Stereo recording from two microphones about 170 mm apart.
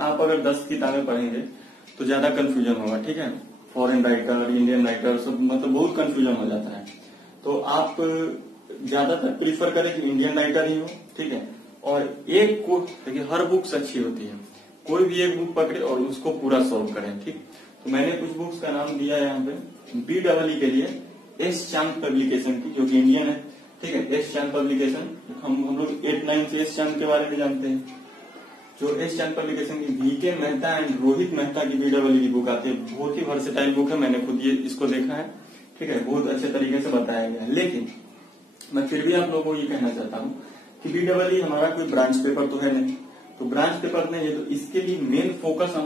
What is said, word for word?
आप अगर दस किताबें पढ़ेंगे तो ज्यादा कंफ्यूजन होगा, ठीक है। फॉरेन राइटर, इंडियन राइटर, सब मतलब बहुत कंफ्यूजन हो जाता है। तो आप ज्यादातर प्रीफर करें कि इंडियन राइटर ही हो, ठीक है। और एक को देखिए, हर बुक्स अच्छी होती है, कोई भी एक बुक पकड़े और उसको पूरा सॉल्व करें, ठीक। तो मैंने कुछ बुक्स का नाम दिया है यहाँ पे। बी डबल ई के लिए एस चांद पब्लिकेशन की, जो कि इंडियन है, ठीक है। एस चांद पब्लिकेशन, हम हम लोग एट नाइन से एस चांद के बारे में जानते हैं। जो एस चांद पब्लिकेशन की वी के मेहता एंड रोहित मेहता की बी डबल ई की बुक आती है, बहुत ही वर्सेटाइल बुक है। मैंने खुद ये इसको देखा है, ठीक है, बहुत अच्छे तरीके से बताया गया है। लेकिन मैं फिर भी आप लोगों को ये कहना चाहता हूँ कि बी डबल ई हमारा कोई ब्रांच पेपर तो है नहीं। तो ब्रांच पेपर नहीं है, तो इसके लिए मेन फोकस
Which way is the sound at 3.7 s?
20° right (ahead or behind).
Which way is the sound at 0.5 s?
10° left (ahead or behind).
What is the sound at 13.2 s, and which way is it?
A man's voice, centre (ahead or behind).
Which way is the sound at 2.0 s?
Centre (ahead or behind).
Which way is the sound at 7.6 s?
25° right (ahead or behind).